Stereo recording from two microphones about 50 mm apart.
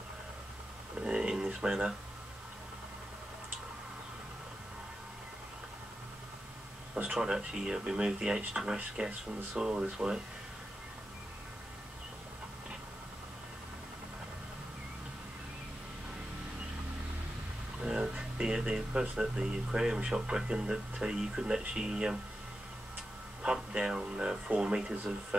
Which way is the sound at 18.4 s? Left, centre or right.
Centre.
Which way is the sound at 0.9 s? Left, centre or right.
Centre.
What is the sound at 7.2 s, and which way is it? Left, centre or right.
Speech, centre.